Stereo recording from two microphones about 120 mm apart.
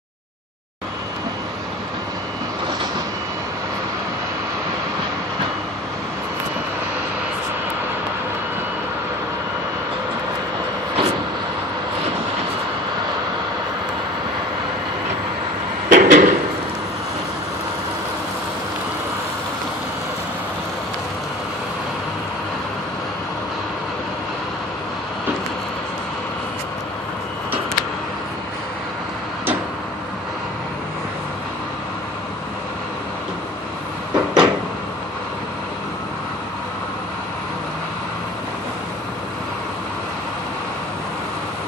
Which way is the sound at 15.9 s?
90° right.